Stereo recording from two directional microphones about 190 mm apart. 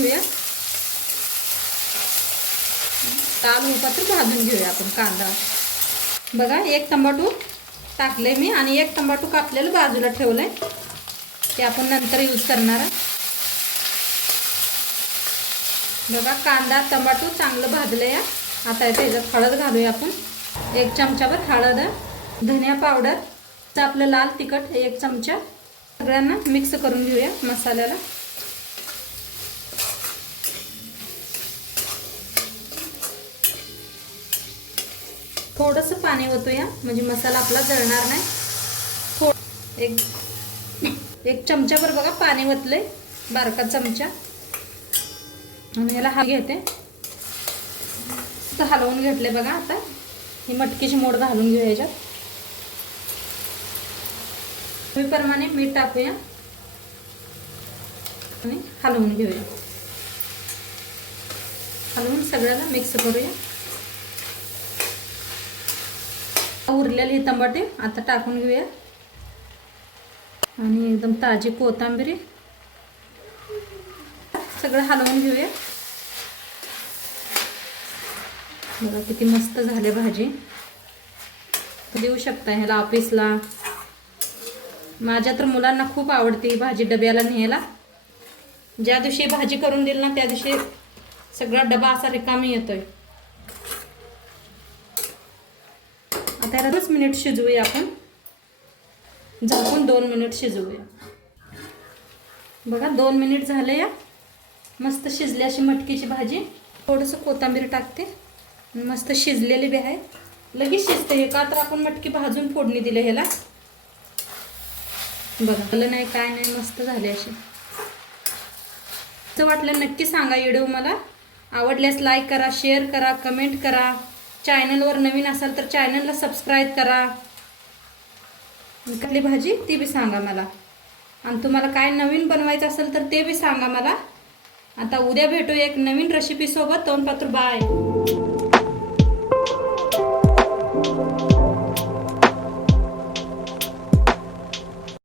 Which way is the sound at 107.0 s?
60° right (ahead or behind).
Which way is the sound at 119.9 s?
60° right (ahead or behind).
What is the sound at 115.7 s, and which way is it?
A woman's voice, 55° right (ahead or behind).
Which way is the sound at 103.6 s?
65° right (ahead or behind).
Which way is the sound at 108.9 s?
60° right (ahead or behind).